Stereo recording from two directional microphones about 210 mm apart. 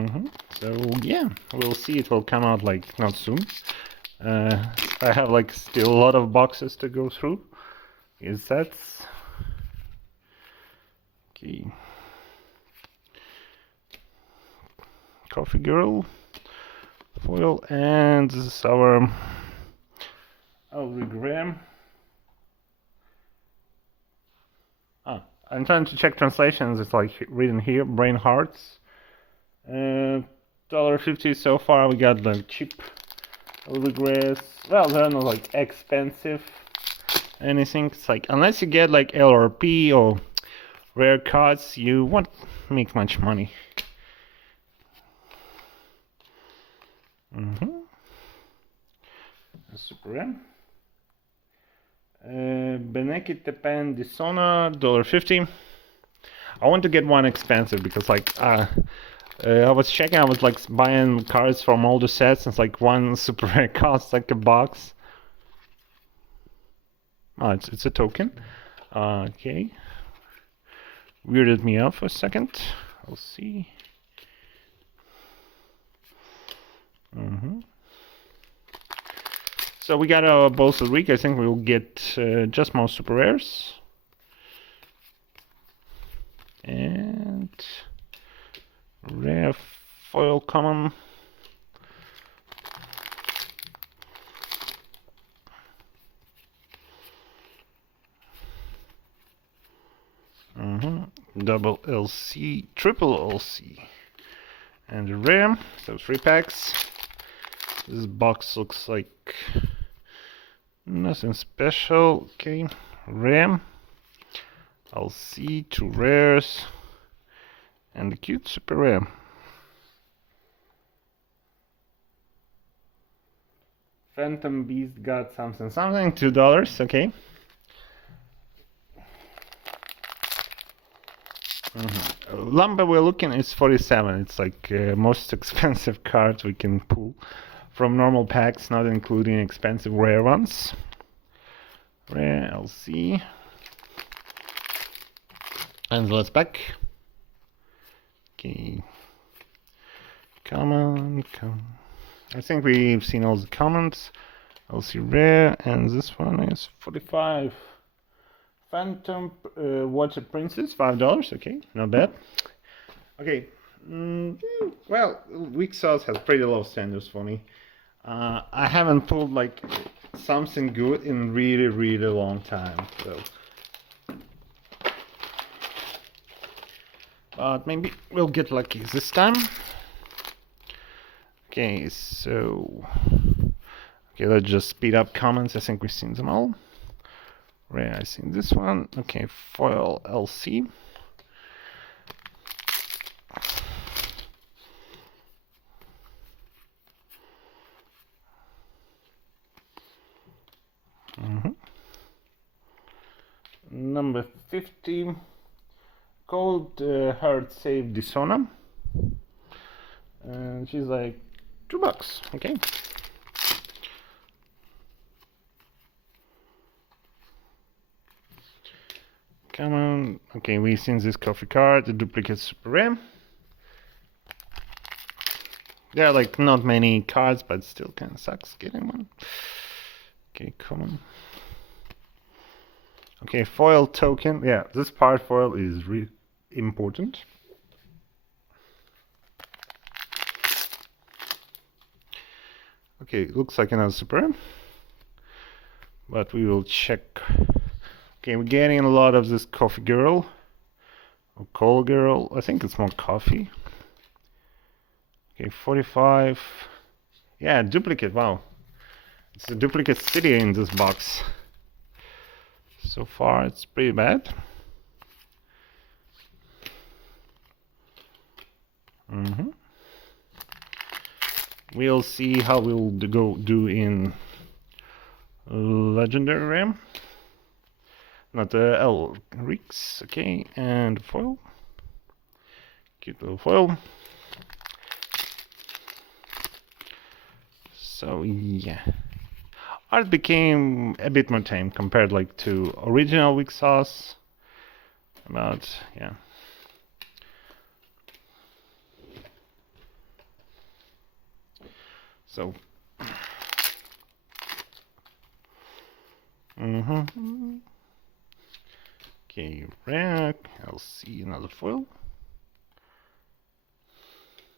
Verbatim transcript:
Mm-hmm. So yeah, we'll see. It will come out like not soon. Uh, I have like still a lot of boxes to go through. Is that okay? Coffee Girl foil, and this is our Ellery Graham. Ah, I'm trying to check translations. It's like written here, Brain Hearts. Uh, one dollar fifty so far. We got the cheap Ellery Grass. Well, they're not like expensive anything. It's like unless you get like L R P or rare cards, you won't make much money. Mm-hmm. Super M. Uh, Beneki Tepen Disona, one dollar fifty. I want to get one expensive because like uh, uh, I was checking, I was like buying cards from all the sets, and it's like one super rare costs like a box. Oh, it's, it's a token. Uh, okay. Weirded me out for a second. I'll see. Mm-hmm. So we got our Bolster Week. I think we'll get uh, just more super rares. And rare foil common. Mm-hmm. Double L C, triple L C. And a rare, so three packs. This box looks like nothing special. Okay, rare, I'll see two rares, and a cute super rare. Phantom Beast got something something, two dollars. Okay. Mm-hmm. Lumber we're looking is forty-seven. It's like uh, most expensive cards we can pull from normal packs, not including expensive rare ones. Rare L C. And the last pack. Okay. Come on, come. I think we've seen all the comments. L C rare, and this one is forty-five. Phantom uh, Water Princess, five dollars. Okay, not bad. Okay, mm, well, weak sauce has pretty low standards for me. Uh, I haven't pulled like something good in really, really long time. So, but maybe we'll get lucky this time. Okay, so okay, let's just speed up comments. I think we've seen them all. Rare, I've seen this one. Okay, foil L C. Mm-hmm. Number fifty, Cold uh, Heart Save Dishonor. And she's like two bucks. Okay. Come on. Okay, we've seen this coffee card, the duplicate super rare. There are like not many cards, but still kind of sucks getting one. Okay, come on. Okay, foil token. Yeah, this part foil is really important. Okay, looks like another super rare, but we will check. Okay, we're getting a lot of this coffee girl or coal girl. I think it's more coffee. Okay, forty-five. Yeah, duplicate. Wow, it's a duplicate city in this box. So far, it's pretty bad. Mm-hmm. We'll see how we'll do go do in legendary rare. Not the L Rix, okay, and foil. Cute little foil. So yeah, art became a bit more tame compared like to original weak sauce. About yeah. So. Mm-hmm. Okay, rack. I'll see another foil.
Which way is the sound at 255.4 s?
45° right (ahead or behind).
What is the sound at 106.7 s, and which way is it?
Crumpling, 15° left (ahead or behind).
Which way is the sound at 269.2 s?
45° right (ahead or behind).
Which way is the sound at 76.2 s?
35° right (ahead or behind).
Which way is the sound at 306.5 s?
40° right (ahead or behind).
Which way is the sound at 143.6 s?
5° left (ahead or behind).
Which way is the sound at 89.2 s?
40° right (ahead or behind).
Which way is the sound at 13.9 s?
25° right (ahead or behind).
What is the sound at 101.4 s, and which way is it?
Speech, 35° right (ahead or behind).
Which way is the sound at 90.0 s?
40° right (ahead or behind).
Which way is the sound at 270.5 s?
5° left (ahead or behind).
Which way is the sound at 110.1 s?
35° right (ahead or behind).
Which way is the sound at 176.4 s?
30° right (ahead or behind).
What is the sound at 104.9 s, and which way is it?
Speech, 40° right (ahead or behind).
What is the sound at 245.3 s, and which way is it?
Sniff, 35° right (ahead or behind).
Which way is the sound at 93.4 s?
30° left (ahead or behind).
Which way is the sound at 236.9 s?
30° right (ahead or behind).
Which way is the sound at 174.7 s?
30° right (ahead or behind).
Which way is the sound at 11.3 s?
30° right (ahead or behind).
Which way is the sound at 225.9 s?
40° right (ahead or behind).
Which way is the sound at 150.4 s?
35° right (ahead or behind).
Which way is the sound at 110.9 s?
40° right (ahead or behind).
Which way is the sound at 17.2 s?
40° right (ahead or behind).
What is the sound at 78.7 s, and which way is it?
Crumpling, 15° left (ahead or behind).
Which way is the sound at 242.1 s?
35° right (ahead or behind).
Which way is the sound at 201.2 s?
45° right (ahead or behind).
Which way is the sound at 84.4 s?
35° right (ahead or behind).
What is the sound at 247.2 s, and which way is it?
Speech, 40° right (ahead or behind).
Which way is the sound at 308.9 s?
40° right (ahead or behind).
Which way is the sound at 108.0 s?
40° right (ahead or behind).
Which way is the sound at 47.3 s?
40° right (ahead or behind).